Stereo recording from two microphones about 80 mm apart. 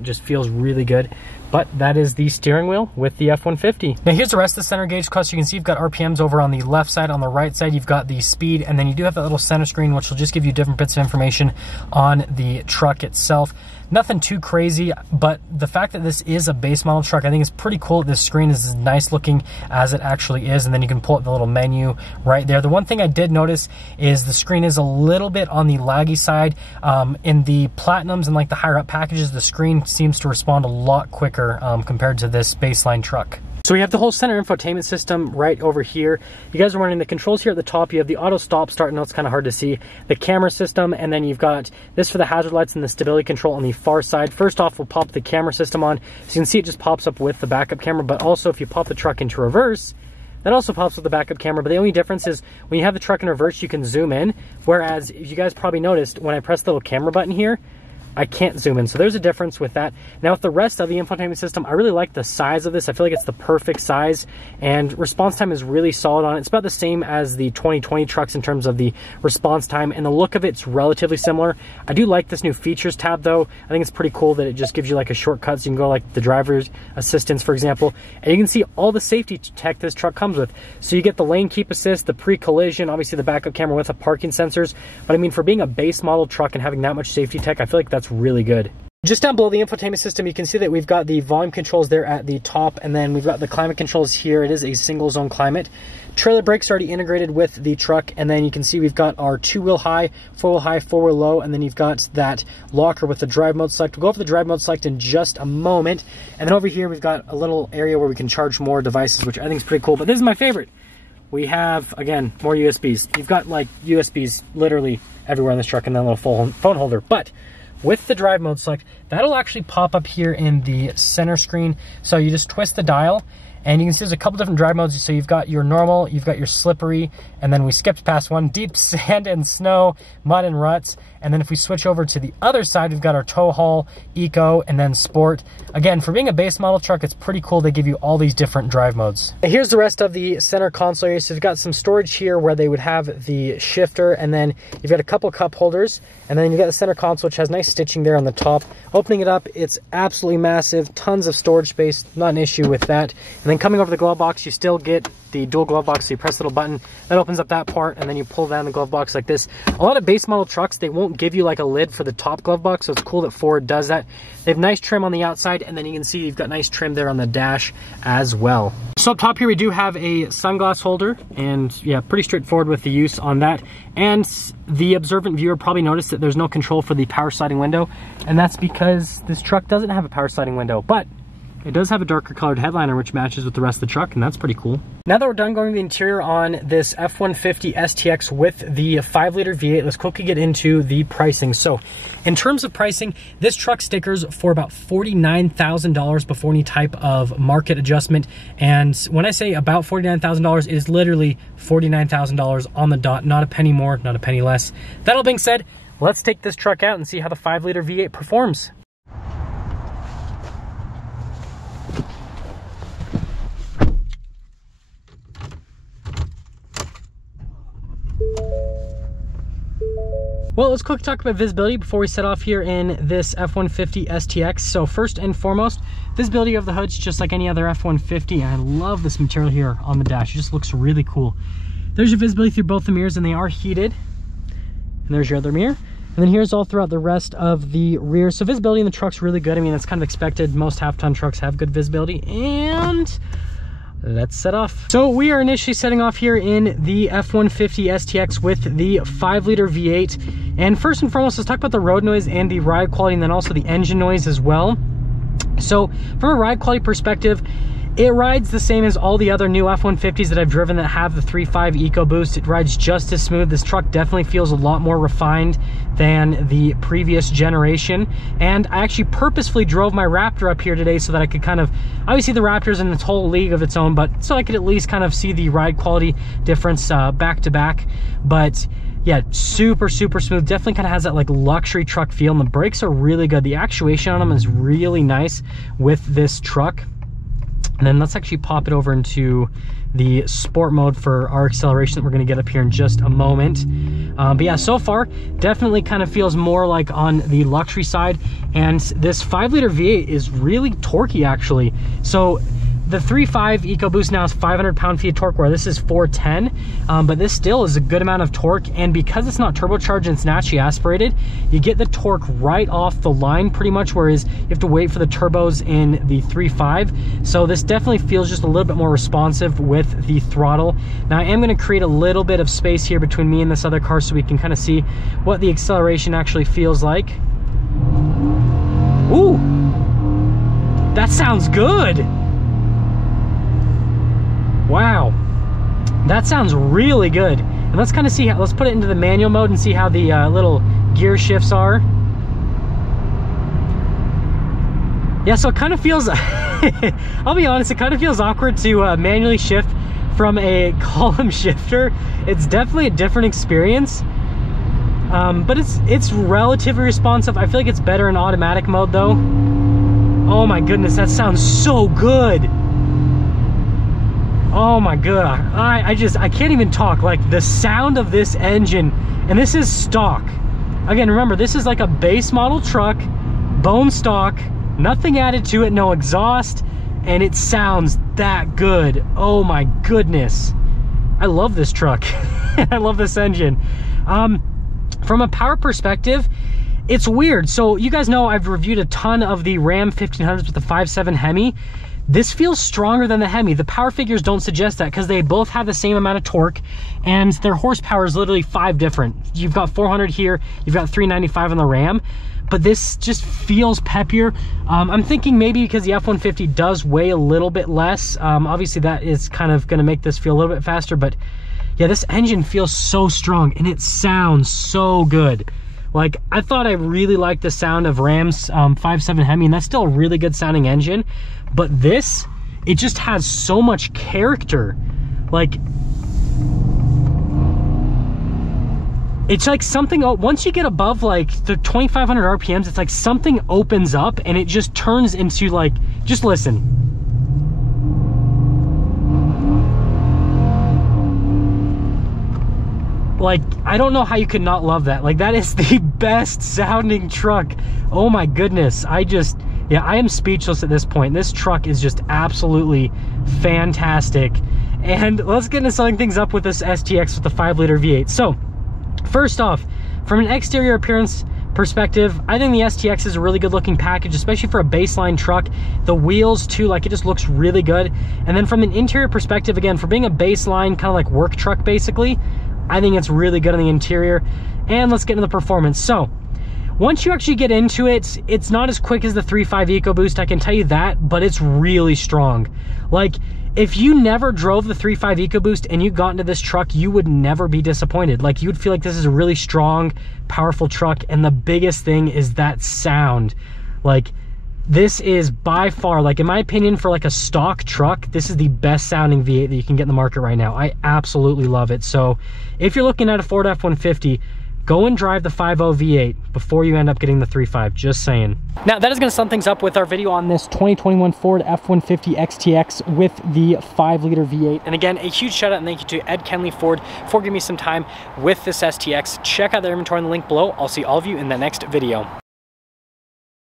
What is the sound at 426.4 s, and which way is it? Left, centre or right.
Vehicle, centre.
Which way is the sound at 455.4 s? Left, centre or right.
Centre.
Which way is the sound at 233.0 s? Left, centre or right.
Centre.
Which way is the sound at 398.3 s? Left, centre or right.
Centre.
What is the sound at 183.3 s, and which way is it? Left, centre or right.
Speech, left.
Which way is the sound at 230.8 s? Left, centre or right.
Centre.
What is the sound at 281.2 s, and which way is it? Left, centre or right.
Speech, centre.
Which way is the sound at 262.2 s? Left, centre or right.
Centre.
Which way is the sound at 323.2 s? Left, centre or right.
Right.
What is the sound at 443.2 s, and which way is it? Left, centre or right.
A man's voice, centre.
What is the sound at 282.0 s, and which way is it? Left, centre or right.
Speech, centre.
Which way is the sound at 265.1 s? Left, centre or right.
Centre.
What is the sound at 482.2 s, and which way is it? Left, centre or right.
Speech, centre.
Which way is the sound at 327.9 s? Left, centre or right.
Centre.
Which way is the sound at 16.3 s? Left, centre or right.
Right.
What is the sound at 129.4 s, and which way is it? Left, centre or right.
Speech, centre.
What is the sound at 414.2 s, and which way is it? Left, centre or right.
Speech, centre.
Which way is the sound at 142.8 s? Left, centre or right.
Left.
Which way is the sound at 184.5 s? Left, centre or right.
Centre.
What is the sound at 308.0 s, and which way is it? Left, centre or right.
Speech, centre.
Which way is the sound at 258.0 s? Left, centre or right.
Centre.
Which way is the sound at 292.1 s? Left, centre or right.
Right.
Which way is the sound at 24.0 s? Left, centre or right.
Right.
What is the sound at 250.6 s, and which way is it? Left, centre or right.
Speech, centre.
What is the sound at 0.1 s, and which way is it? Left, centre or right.
Speech, left.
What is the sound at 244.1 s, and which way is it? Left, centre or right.
Speech, centre.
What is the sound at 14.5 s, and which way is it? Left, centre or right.
Speech, centre.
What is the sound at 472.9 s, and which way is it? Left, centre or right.
Speech, centre.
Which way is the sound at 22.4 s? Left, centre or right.
Right.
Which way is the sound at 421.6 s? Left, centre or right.
Centre.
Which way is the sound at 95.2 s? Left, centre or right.
Left.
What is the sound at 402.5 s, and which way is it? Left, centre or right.
Speech, centre.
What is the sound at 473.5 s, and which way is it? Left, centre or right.
Speech, centre.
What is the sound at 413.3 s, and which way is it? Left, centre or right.
Speech, right.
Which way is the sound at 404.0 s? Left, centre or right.
Centre.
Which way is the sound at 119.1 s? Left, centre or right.
Left.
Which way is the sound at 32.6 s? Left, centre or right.
Right.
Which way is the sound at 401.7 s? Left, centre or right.
Centre.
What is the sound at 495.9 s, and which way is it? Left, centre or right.
Speech, centre.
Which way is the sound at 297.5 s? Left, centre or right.
Centre.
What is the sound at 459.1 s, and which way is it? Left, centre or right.
Speech, centre.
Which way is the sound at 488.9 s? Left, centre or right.
Centre.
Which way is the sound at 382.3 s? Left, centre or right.
Centre.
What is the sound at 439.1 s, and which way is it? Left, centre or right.
Vehicle, centre.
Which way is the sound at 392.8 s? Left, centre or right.
Centre.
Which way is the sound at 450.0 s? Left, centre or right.
Centre.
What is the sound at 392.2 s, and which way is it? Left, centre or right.
Speech, centre.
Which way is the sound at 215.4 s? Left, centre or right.
Centre.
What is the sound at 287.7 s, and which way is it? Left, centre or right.
Speech, centre.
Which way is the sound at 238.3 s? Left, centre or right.
Centre.